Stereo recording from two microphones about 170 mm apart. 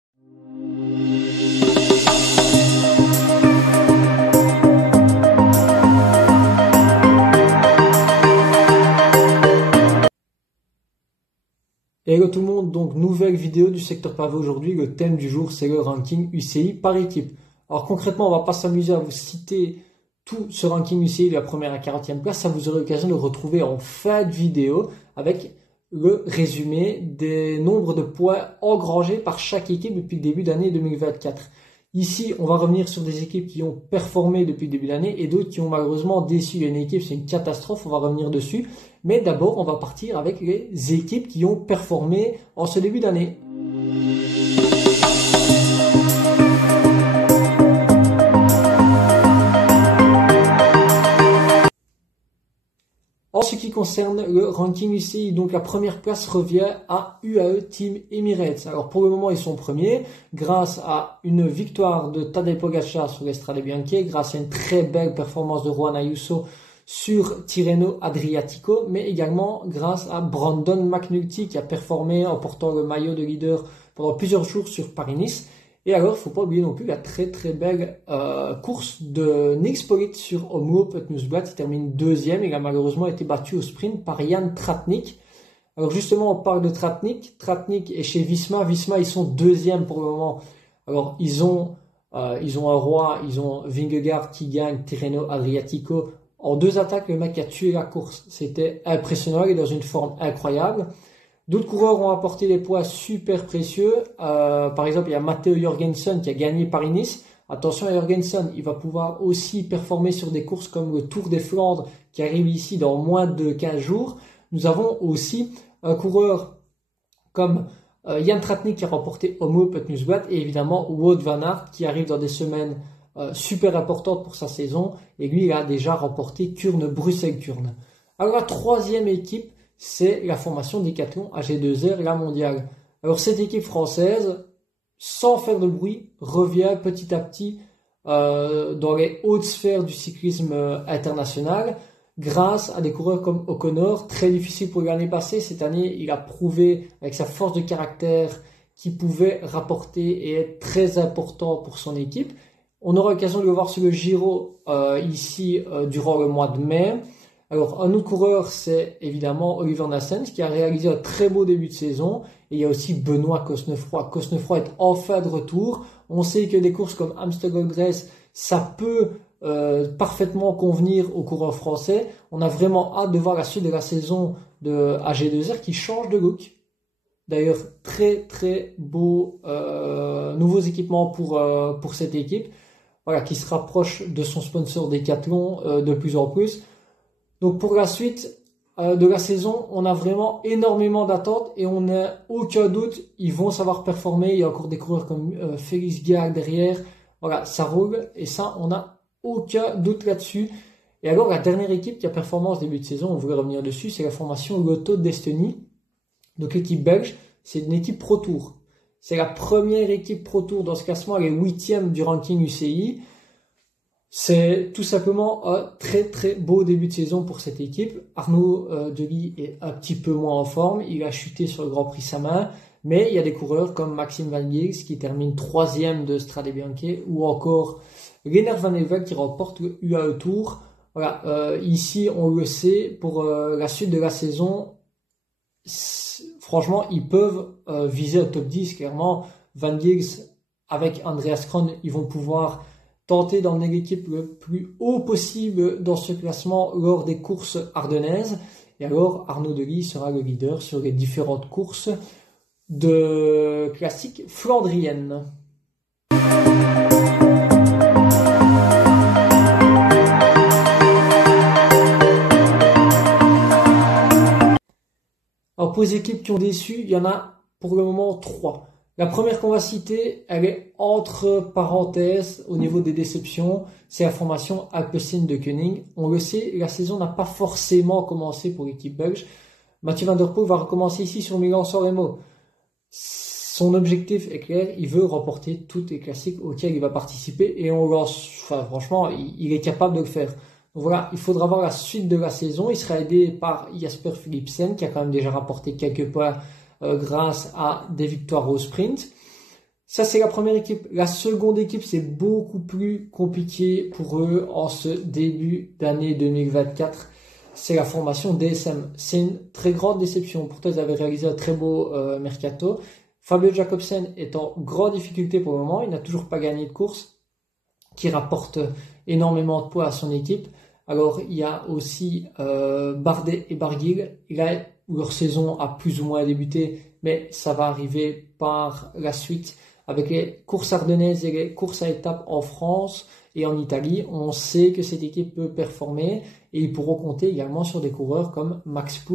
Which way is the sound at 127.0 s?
Centre (ahead or behind).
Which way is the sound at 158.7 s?
5° left (ahead or behind).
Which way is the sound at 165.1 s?
50° left (ahead or behind).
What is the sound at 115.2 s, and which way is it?
Speech, centre (ahead or behind).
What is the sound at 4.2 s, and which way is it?
Music, centre (ahead or behind).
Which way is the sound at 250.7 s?
25° left (ahead or behind).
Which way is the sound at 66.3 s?
30° left (ahead or behind).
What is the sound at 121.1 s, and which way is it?
Speech, centre (ahead or behind).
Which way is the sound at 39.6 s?
50° left (ahead or behind).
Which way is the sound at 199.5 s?
Centre (ahead or behind).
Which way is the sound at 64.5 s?
Centre (ahead or behind).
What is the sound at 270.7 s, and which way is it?
Speech, 15° left (ahead or behind).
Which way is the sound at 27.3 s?
45° left (ahead or behind).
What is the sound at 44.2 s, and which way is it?
Music, centre (ahead or behind).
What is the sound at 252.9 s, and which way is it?
Mantra, 55° left (ahead or behind).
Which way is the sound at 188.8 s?
Centre (ahead or behind).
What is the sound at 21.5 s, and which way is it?
Speech, 50° left (ahead or behind).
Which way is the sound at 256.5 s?
Centre (ahead or behind).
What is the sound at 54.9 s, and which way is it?
Speech, centre (ahead or behind).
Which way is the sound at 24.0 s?
45° left (ahead or behind).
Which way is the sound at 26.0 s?
Centre (ahead or behind).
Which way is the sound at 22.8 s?
5° left (ahead or behind).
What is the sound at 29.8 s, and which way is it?
Speech, centre (ahead or behind).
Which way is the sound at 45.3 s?
Centre (ahead or behind).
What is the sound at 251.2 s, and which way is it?
Speech, 40° left (ahead or behind).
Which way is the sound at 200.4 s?
10° right (ahead or behind).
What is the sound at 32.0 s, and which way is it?
Speech, centre (ahead or behind).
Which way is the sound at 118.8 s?
Centre (ahead or behind).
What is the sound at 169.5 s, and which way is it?
Speech, centre (ahead or behind).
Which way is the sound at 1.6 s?
Centre (ahead or behind).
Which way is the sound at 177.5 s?
5° left (ahead or behind).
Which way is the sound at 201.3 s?
Centre (ahead or behind).